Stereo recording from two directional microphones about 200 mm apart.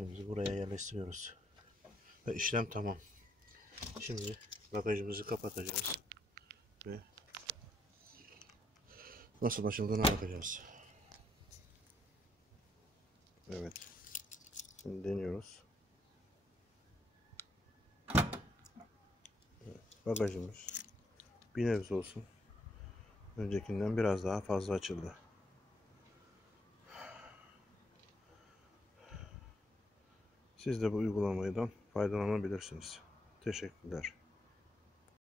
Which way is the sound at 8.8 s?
45° right (ahead or behind).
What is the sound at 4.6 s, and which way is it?
Speech, 45° right (ahead or behind).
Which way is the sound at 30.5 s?
Centre (ahead or behind).